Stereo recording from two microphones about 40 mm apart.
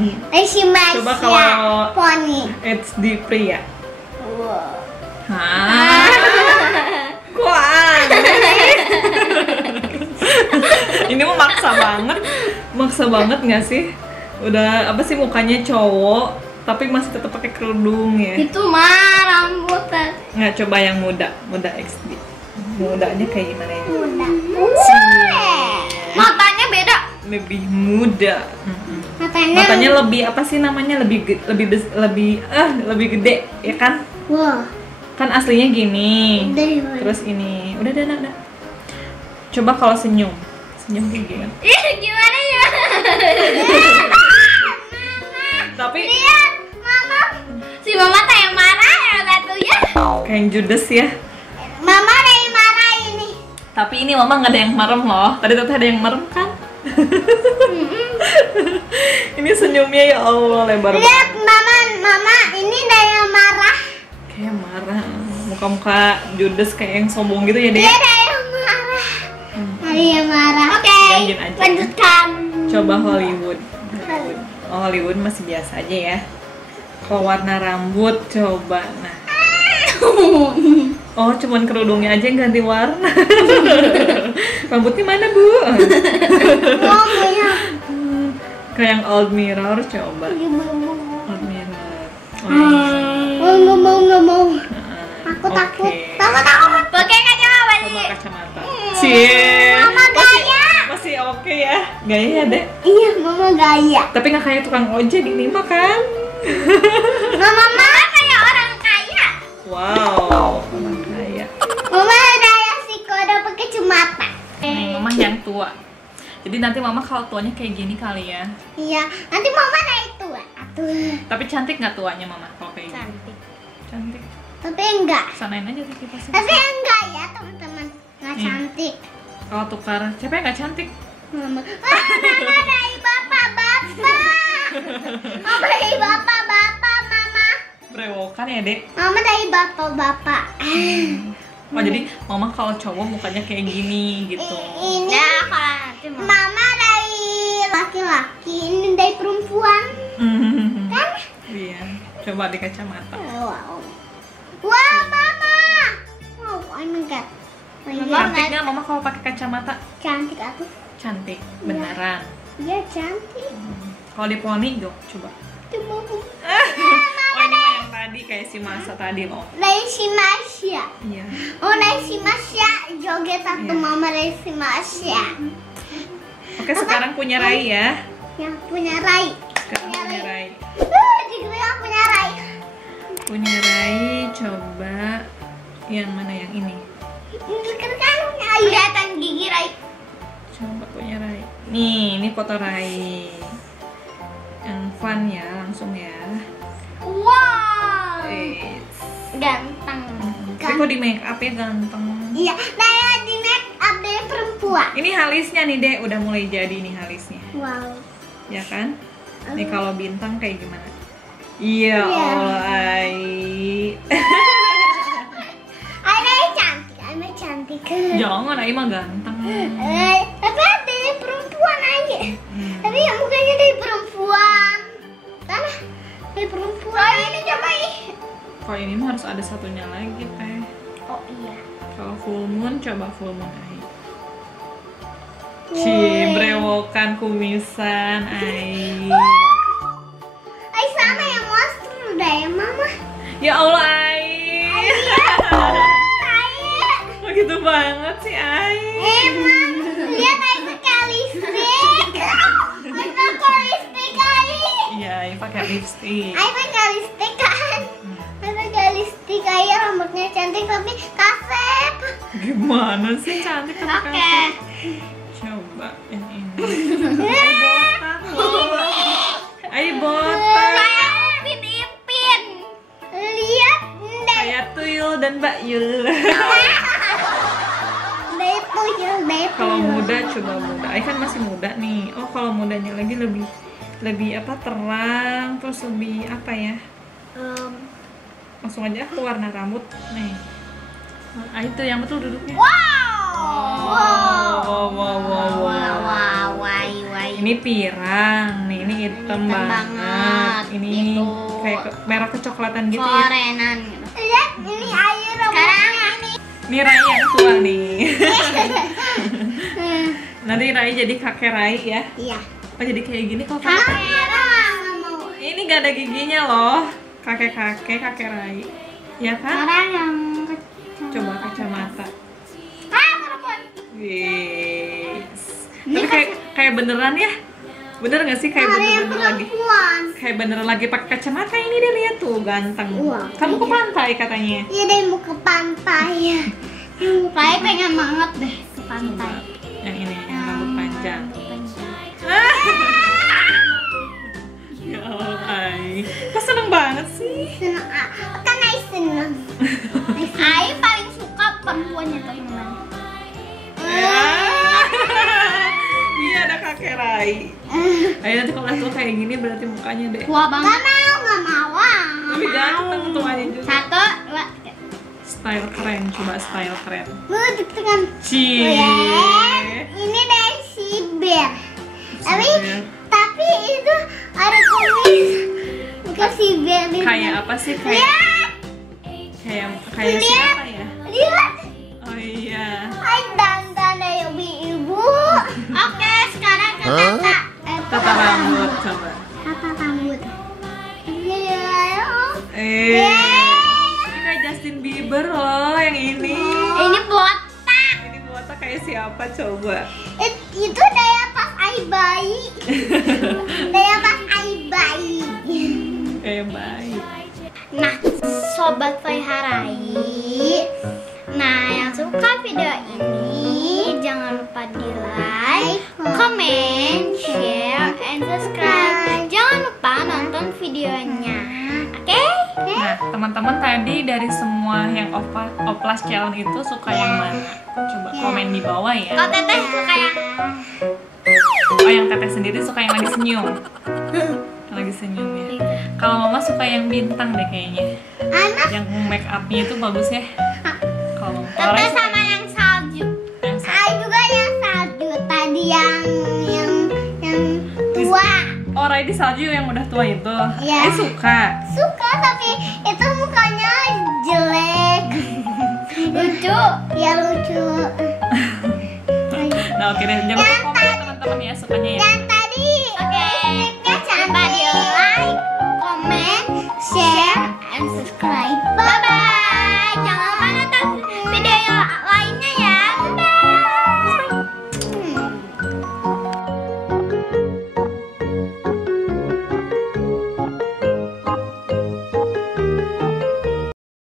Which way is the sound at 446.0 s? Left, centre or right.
Centre.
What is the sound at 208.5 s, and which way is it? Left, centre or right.
Speech, centre.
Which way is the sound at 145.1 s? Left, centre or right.
Centre.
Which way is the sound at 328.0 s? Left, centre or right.
Centre.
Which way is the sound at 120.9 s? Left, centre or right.
Right.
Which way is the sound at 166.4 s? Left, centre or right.
Centre.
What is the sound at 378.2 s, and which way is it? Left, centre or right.
Music, centre.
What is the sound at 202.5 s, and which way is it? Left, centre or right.
Music, right.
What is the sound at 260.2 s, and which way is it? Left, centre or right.
A child's voice, right.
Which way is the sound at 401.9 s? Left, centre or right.
Centre.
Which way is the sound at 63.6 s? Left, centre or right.
Centre.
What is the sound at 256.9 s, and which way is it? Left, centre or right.
Music, right.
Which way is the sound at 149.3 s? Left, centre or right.
Right.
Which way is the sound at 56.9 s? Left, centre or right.
Centre.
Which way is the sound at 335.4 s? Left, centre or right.
Right.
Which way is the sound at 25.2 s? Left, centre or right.
Right.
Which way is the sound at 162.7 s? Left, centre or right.
Right.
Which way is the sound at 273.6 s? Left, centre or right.
Centre.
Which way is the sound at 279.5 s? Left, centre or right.
Centre.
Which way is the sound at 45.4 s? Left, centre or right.
Centre.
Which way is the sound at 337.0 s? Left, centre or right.
Centre.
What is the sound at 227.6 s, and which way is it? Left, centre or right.
Music, centre.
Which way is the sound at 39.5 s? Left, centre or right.
Centre.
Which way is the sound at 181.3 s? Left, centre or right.
Right.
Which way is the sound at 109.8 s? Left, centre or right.
Centre.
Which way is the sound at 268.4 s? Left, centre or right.
Centre.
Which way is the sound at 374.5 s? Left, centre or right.
Centre.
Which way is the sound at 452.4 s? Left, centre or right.
Right.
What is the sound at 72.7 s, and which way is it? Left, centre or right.
Speech, centre.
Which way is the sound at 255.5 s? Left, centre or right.
Right.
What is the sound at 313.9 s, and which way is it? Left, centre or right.
Children playing, centre.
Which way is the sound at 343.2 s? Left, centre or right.
Right.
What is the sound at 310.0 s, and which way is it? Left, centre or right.
A woman's voice, centre.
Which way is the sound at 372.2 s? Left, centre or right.
Right.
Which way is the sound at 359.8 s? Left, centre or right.
Centre.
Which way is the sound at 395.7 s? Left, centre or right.
Centre.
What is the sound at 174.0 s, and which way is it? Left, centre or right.
A child's voice, right.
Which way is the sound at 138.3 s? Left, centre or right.
Centre.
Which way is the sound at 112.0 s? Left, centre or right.
Centre.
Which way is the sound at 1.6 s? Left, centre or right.
Centre.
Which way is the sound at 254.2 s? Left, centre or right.
Right.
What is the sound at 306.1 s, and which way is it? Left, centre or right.
Speech, centre.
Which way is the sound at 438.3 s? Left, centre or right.
Right.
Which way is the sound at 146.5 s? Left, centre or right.
Centre.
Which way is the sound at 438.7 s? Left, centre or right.
Centre.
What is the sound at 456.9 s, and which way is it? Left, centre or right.
Music, right.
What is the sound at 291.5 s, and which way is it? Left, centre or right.
A woman's voice, centre.